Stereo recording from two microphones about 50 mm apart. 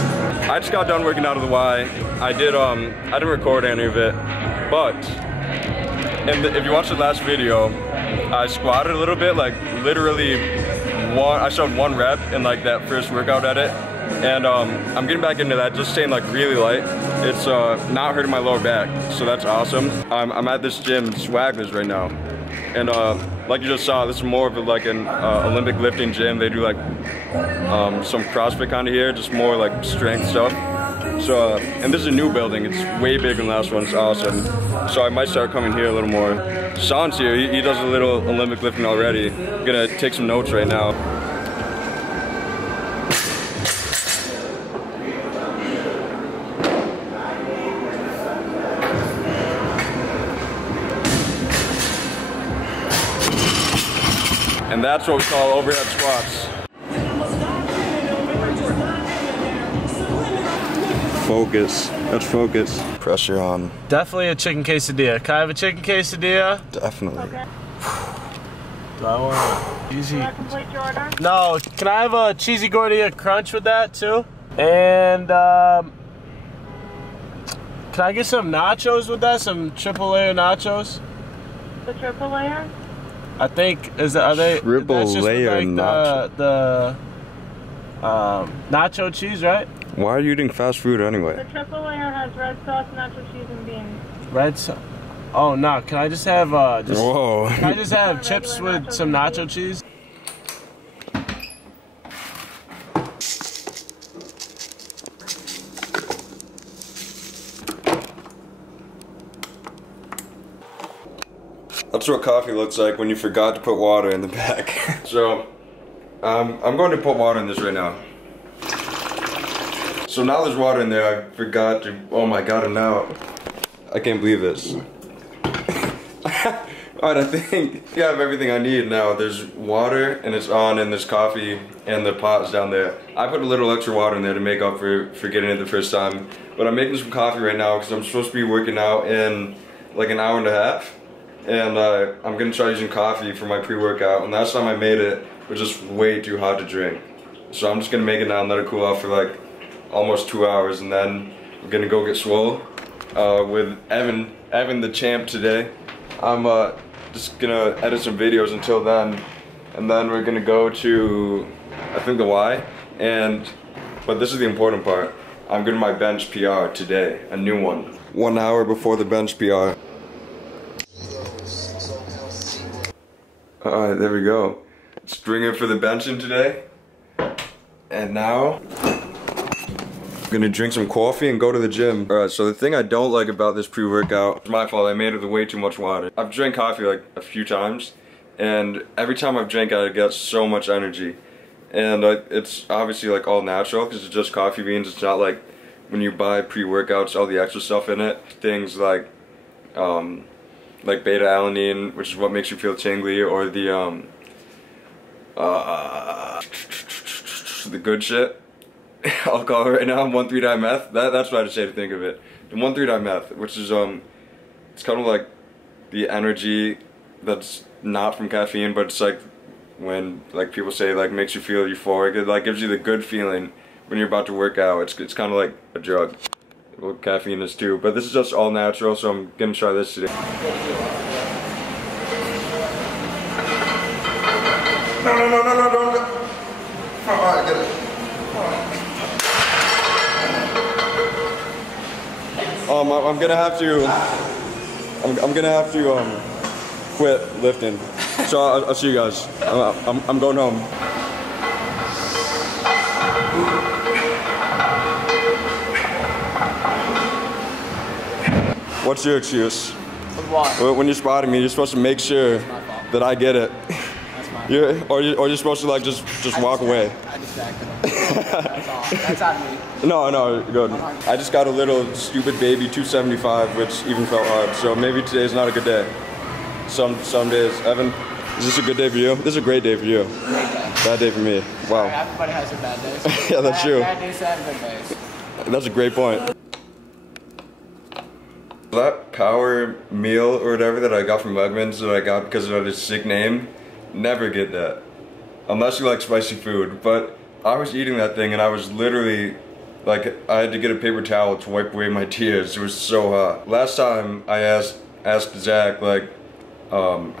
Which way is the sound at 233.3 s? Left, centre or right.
Centre.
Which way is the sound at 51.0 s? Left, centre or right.
Right.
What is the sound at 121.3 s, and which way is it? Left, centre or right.
A man's voice, centre.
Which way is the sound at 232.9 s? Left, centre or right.
Right.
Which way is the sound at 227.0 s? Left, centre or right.
Right.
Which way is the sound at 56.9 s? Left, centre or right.
Centre.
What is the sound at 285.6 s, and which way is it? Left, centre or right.
Speech, centre.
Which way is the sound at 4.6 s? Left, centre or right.
Centre.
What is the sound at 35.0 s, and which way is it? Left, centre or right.
A man's voice, centre.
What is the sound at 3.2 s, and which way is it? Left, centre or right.
A man's voice, centre.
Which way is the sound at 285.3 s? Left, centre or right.
Centre.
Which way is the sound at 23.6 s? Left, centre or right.
Centre.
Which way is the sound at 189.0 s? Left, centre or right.
Centre.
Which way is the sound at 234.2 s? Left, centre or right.
Centre.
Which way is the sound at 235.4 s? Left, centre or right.
Centre.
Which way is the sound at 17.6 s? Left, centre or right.
Centre.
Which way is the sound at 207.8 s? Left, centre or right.
Centre.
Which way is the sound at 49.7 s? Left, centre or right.
Right.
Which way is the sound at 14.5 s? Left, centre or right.
Right.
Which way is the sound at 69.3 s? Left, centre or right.
Centre.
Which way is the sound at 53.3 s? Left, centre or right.
Centre.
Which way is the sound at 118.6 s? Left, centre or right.
Centre.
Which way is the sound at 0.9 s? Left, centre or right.
Right.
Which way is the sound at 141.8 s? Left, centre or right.
Centre.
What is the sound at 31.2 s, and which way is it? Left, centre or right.
Speech, right.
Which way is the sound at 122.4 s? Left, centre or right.
Right.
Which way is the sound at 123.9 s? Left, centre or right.
Centre.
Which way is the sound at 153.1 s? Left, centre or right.
Centre.